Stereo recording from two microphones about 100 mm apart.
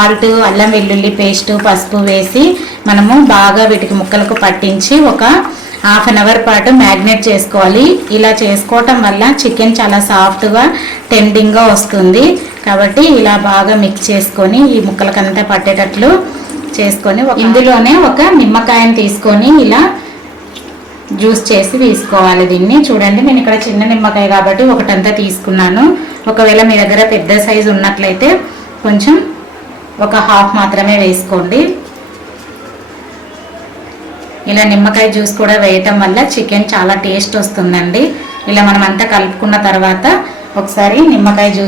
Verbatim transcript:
Salt, అల్లం వెల్లుల్లి paste, పసుపు వేసి మనము బాగా వీటికి ముక్కలకు పట్టించి ఒక హాఫ్ అన్ అవర్ పాటు మ్యాగ్నేట్ చేసుకోవాలి. ఇలా చేసుకోవటం వల్ల చికెన్ చాలా సాఫ్ట్గా టెండింగ్గా వస్తుంది. కాబట్టి ఇలా బాగా మిక్స్ చేసుకొని ఈ ముక్కలకంతా పట్టేటట్లు చేసుకొని ఇందులోనే ఒక నిమ్మకాయని తీసుకొని ఇలా జ్యూస్ చేసి తీసుకోవాలి. దీన్ని చూడండి, నేను ఇక్కడ చిన్న నిమ్మకాయ కాబట్టి ఒకటంతా తీసుకున్నాను. ఒకవేళ మీ దగ్గర పెద్ద సైజు ఉన్నట్లయితే కొంచెం ఒక హాఫ్ మాత్రమే వేసుకోండి. ఇలా నిమ్మకాయ జ్యూస్ కూడా వేయటం వల్ల చికెన్ చాలా టేస్ట్ వస్తుందండి. ఇలా మనం అంతా కలుపుకున్న తర్వాత ఒకసారి నిమ్మకాయ జ్యూస్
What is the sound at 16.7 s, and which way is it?
A woman's voice, 45° right (ahead or behind).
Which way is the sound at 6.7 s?
40° right (ahead or behind).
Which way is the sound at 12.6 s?
45° right (ahead or behind).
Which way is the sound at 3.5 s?
45° right (ahead or behind).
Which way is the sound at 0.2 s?
45° right (ahead or behind).